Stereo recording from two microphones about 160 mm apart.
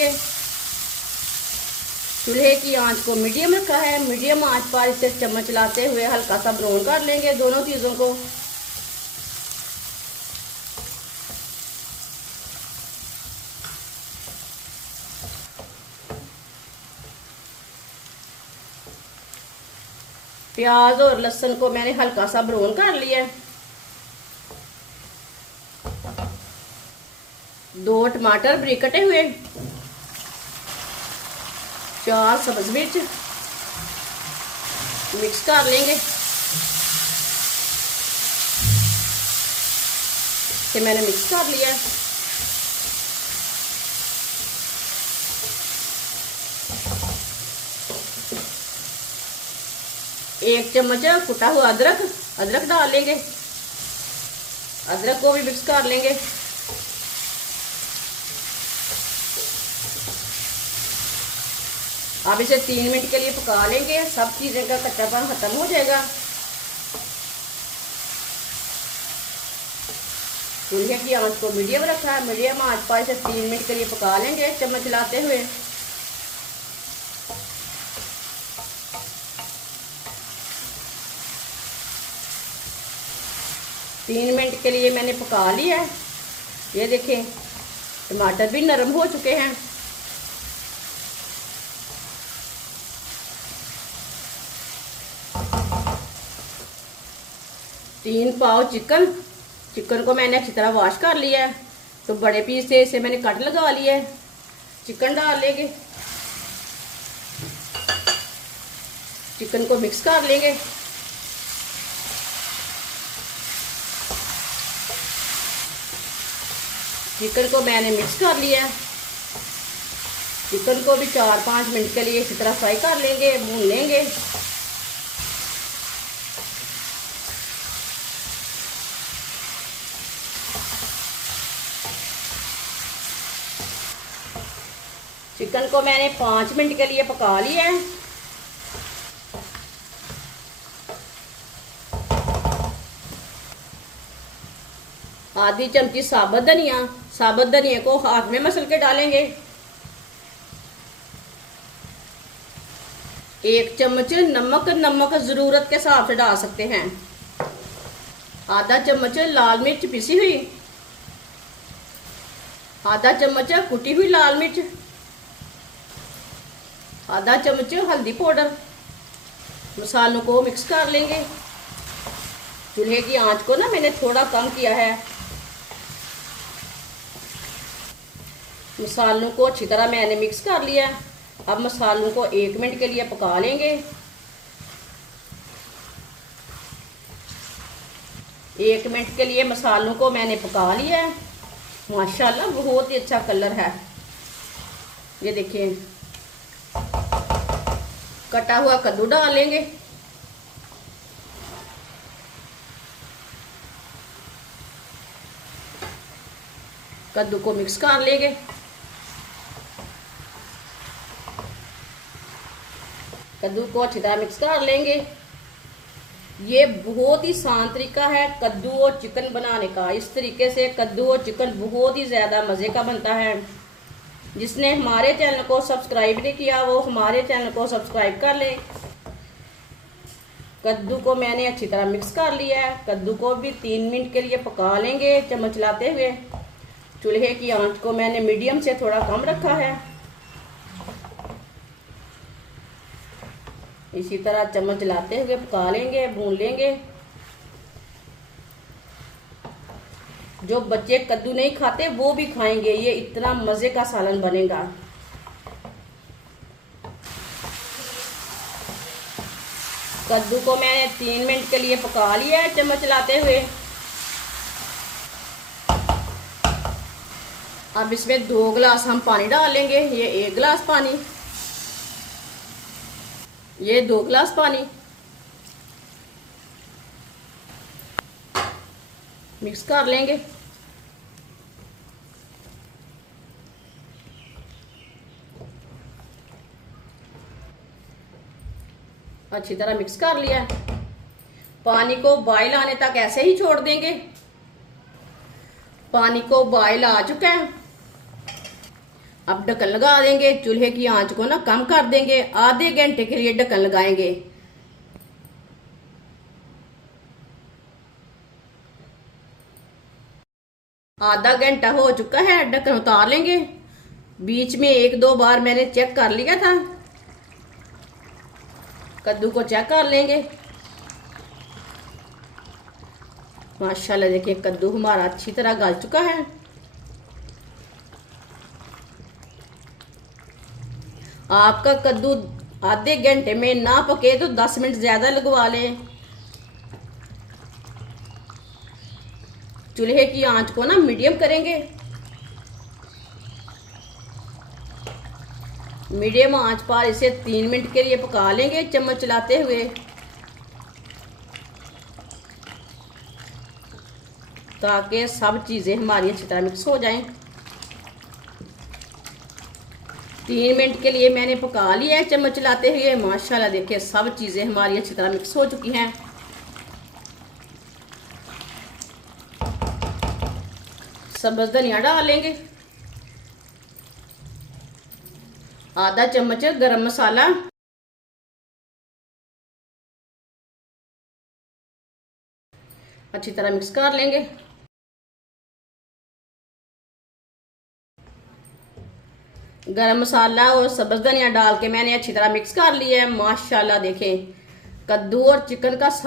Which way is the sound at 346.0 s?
65° left (ahead or behind).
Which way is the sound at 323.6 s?
70° left (ahead or behind).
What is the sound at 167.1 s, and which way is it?
A woman's voice, 75° left (ahead or behind).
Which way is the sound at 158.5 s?
80° left.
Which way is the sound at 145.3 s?
75° left (ahead or behind).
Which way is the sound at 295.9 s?
75° left (ahead or behind).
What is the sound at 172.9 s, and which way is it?
A woman's voice, 55° left (ahead or behind).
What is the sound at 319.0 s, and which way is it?
A woman's voice, 80° left.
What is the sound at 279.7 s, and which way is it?
A woman's voice, 70° left (ahead or behind).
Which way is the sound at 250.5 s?
55° left (ahead or behind).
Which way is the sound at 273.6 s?
70° left (ahead or behind).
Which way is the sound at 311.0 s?
75° left (ahead or behind).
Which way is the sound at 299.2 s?
70° left (ahead or behind).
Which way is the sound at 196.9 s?
25° right (ahead or behind).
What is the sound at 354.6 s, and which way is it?
A woman's voice, 70° left (ahead or behind).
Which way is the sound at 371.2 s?
75° left (ahead or behind).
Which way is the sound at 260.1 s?
50° left (ahead or behind).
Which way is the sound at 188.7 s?
50° left (ahead or behind).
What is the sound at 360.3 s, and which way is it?
A woman's voice, 75° left (ahead or behind).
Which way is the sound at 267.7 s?
70° left (ahead or behind).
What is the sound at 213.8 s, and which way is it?
A woman's voice, 50° left (ahead or behind).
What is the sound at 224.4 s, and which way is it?
A woman's voice, 50° left (ahead or behind).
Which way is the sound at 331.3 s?
65° left (ahead or behind).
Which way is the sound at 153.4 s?
75° left (ahead or behind).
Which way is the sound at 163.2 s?
80° left.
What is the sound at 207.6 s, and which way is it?
A woman's voice, 80° left.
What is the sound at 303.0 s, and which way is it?
A woman's voice, 65° left (ahead or behind).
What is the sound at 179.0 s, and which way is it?
A woman's voice, 55° left (ahead or behind).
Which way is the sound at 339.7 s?
70° left (ahead or behind).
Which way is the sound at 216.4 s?
55° left (ahead or behind).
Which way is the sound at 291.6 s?
60° left (ahead or behind).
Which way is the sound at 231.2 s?
45° left (ahead or behind).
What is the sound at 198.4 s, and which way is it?
A woman's voice, 70° left (ahead or behind).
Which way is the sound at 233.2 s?
50° left (ahead or behind).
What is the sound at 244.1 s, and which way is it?
A woman's voice, 50° left (ahead or behind).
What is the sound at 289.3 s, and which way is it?
A woman's voice, 65° left (ahead or behind).